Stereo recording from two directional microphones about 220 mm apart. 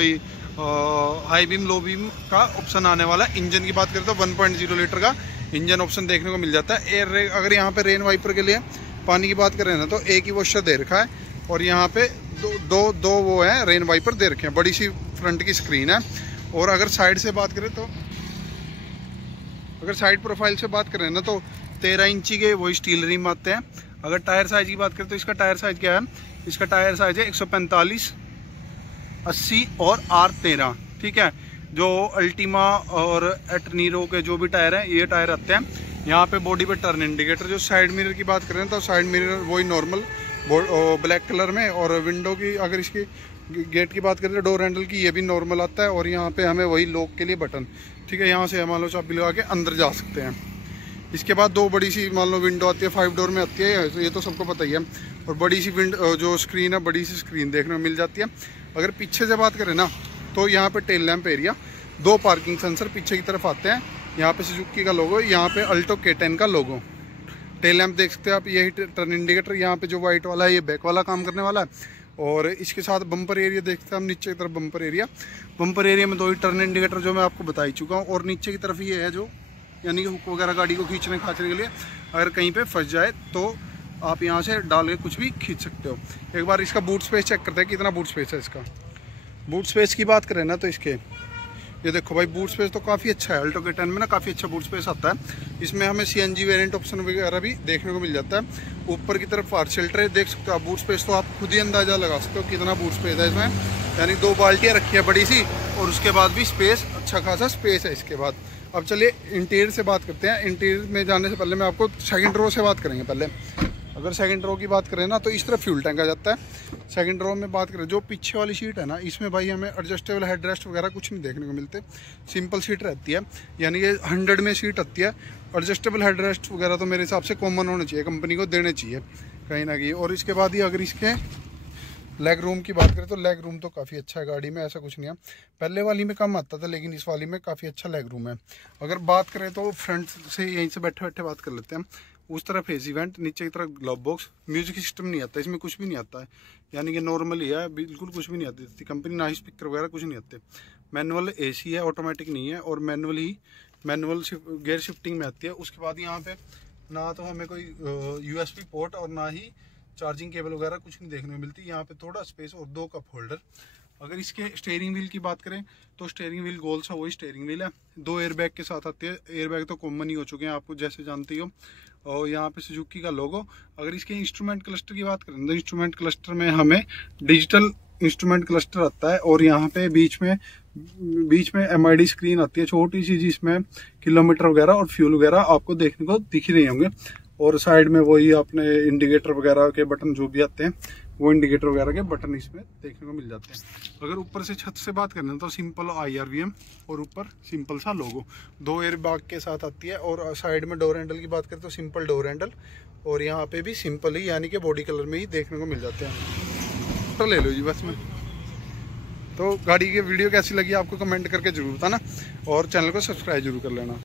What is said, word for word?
High beam low beam का option आने वाला है। इंजन की बात करें तो वन पॉइंट ज़ीरो लीटर का इंजन ऑप्शन देखने को मिल जाता है। एयर अगर यहाँ पे रेन वाइपर के लिए पानी की बात करें ना तो एक ही वॉशर दे रखा है और यहाँ पे दो दो दो वो है रेन वाइपर दे रखे हैं। बड़ी सी फ्रंट की स्क्रीन है। और अगर साइड से बात करें तो अगर साइड प्रोफाइल से बात करें ना तो तेरह इंची के वो स्टील रिम आते हैं। अगर टायर साइज की बात करें तो इसका टायर साइज क्या है, इसका टायर साइज है एक सौ पैंतालीस, अस्सी और आर तेरह, ठीक है। जो अल्टीमा और एटनीरो के जो भी टायर हैं ये टायर आते हैं। यहाँ पे बॉडी पे टर्न इंडिकेटर। जो साइड मिरर की बात करें तो साइड मिरर वही नॉर्मल ब्लैक कलर में। और विंडो की अगर इसकी गेट की बात करें तो डोर हैंडल की ये भी नॉर्मल आता है। और यहाँ पे हमें वही लॉक के लिए बटन, ठीक है, यहाँ से मान लो चाबी लगा के अंदर जा सकते हैं। इसके बाद दो बड़ी सी मान लो विंडो आती है, फाइव डोर में आती है, तो ये तो सबको पता ही है। और बड़ी सी विंडो जो स्क्रीन है, बड़ी सी स्क्रीन देखने को मिल जाती है। अगर पीछे से बात करें ना तो यहाँ पे टेल लैंप एरिया, दो पार्किंग सेंसर पीछे की तरफ आते हैं। यहाँ पे सुजुकी का लोगो, यहाँ पे अल्टो के टेन का लोगो। टेल लैंप देख सकते हैं आप, यही टर्न इंडिकेटर। यहाँ पे जो वाइट वाला है ये बैक वाला काम करने वाला है। और इसके साथ बम्पर एरिया देखते हैं हम, नीचे की तरफ बम्पर एरिया। बम्पर एरिया में दो ही टर्न इंडिकेटर जो मैं आपको बता ही चुका हूँ। और नीचे की तरफ ये है जो यानी कि हुक वगैरह गाड़ी को खींचने खांचने के लिए अगर कहीं पे फंस जाए तो आप यहाँ से डाल के कुछ भी खींच सकते हो। एक बार इसका बूट स्पेस चेक करते हैं कितना बूट स्पेस है इसका। बूट स्पेस की बात करें ना तो इसके ये देखो भाई, बूट स्पेस तो काफ़ी अच्छा है। अल्टो के टेन में ना काफ़ी अच्छा बूट स्पेस आता है। इसमें हमें सीएनजी वेरिएंट ऑप्शन वगैरह भी देखने को मिल जाता है। ऊपर की तरफ फार शेल्टर देख सकते हो आप। बूट स्पेस तो आप खुद ही अंदाज़ा लगा सकते हो कितना बूट स्पेस है इसमें। यानी दो बाल्टियाँ रखी है बड़ी सी और उसके बाद भी स्पेस, अच्छा खासा स्पेस है इसके बाद। अब चलिए इंटीरियर से बात करते हैं। इंटीरियर में जाने से पहले मैं आपको सेकंड रो से बात करेंगे पहले। अगर सेकंड रो की बात करें ना तो इस तरह फ्यूल टैंक आ जाता है। सेकंड रो में बात करें, जो पीछे वाली सीट है ना इसमें भाई हमें एडजस्टेबल हेड रेस्ट वगैरह कुछ नहीं देखने को मिलते। सिंपल सीट रहती है, यानी ये हंड्रेड में सीट आती है। एडजस्टेबल हेड रेस्ट वगैरह तो मेरे हिसाब से कॉमन होना चाहिए, कंपनी को देने चाहिए कहीं ना कहीं। और इसके बाद ही अगर इसके लेग रूम की बात करें तो लेग रूम तो काफ़ी अच्छा है गाड़ी में, ऐसा कुछ नहीं है। पहले वाली में कम आता था लेकिन इस वाली में काफ़ी अच्छा लेग रूम है। अगर बात करें तो फ्रंट से यहीं से बैठे बैठे बात कर लेते हैं। उस तरफ एसी वेंट, नीचे की तरफ ग्लव बॉक्स। म्यूजिक सिस्टम नहीं आता इसमें, कुछ भी नहीं आता है, यानी कि नॉर्मल ही है, बिल्कुल कुछ भी नहीं आती कंपनी, ना ही स्पीकर वगैरह कुछ नहीं आते। मैनुअल एसी है, ऑटोमेटिक नहीं है। और मैनुअल ही मैनुअल गेयर शिफ्टिंग में आती है। उसके बाद यहाँ पे ना तो हमें कोई यूएसबी पोर्ट और ना ही चार्जिंग केबल वगैरह कुछ नहीं देखने को मिलती। यहाँ पे थोड़ा स्पेस और दो कप होल्डर। अगर इसके स्टीयरिंग व्हील की बात करें तो स्टीयरिंग व्हील गोल सा वही स्टीयरिंग व्हील है। दो एयरबैग के साथ आते हैं। एयरबैग तो कॉमन ही हो चुके हैं आपको जैसे जानते हो। और यहाँ पे सुजुकी का लोगो। अगर इसके इंस्ट्रूमेंट क्लस्टर की बात करें तो इंस्ट्रूमेंट क्लस्टर में हमें डिजिटल इंस्ट्रूमेंट क्लस्टर आता है। और यहाँ पे बीच में बीच में एम आई डी स्क्रीन आती है छोटी सी, जिसमें किलोमीटर वगैरह और फ्यूल वगैरह आपको देखने को दिख ही रहे होंगे। और साइड में वही अपने इंडिकेटर वगैरह के बटन जो भी आते हैं वो इंडिकेटर वगैरह के बटन इसमें देखने को मिल जाते हैं। अगर ऊपर से छत से बात करें तो simple I R V M और ऊपर सिंपल सा लोगो। दो एयर बैग के साथ आती है। और साइड में डोर हैंडल की बात करें तो सिंपल डोर हैंडल और यहाँ पे भी सिंपल ही, यानी कि बॉडी कलर में ही देखने को मिल जाते हैं। तो ले लो जी बस में। तो गाड़ी की वीडियो कैसी लगी आपको कमेंट करके जरूर बताना और चैनल को सब्सक्राइब जरूर कर लेना।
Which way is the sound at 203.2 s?
5° right (ahead or behind).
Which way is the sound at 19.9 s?
5° right (ahead or behind).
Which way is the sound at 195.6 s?
5° right (ahead or behind).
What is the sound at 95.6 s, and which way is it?
Speech, 5° right (ahead or behind).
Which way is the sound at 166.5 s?
25° left (ahead or behind).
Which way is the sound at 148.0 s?
25° left (ahead or behind).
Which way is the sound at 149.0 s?
5° right (ahead or behind).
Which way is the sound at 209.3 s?
10° right (ahead or behind).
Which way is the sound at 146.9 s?
Centre (ahead or behind).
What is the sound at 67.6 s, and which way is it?
Speech, 5° right (ahead or behind).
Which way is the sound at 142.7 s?
10° right (ahead or behind).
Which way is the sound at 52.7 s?
Centre (ahead or behind).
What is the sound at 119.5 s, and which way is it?
Speech, centre (ahead or behind).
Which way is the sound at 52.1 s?
50° left (ahead or behind).